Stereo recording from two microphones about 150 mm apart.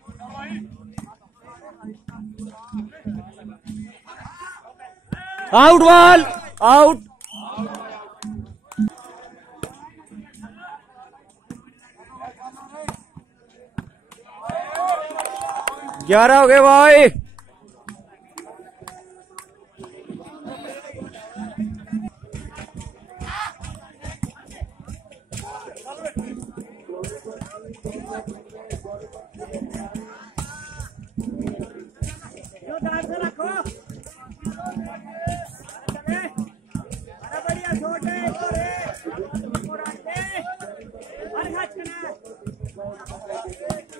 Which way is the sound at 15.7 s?
30° right (ahead or behind).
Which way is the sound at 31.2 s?
65° right (ahead or behind).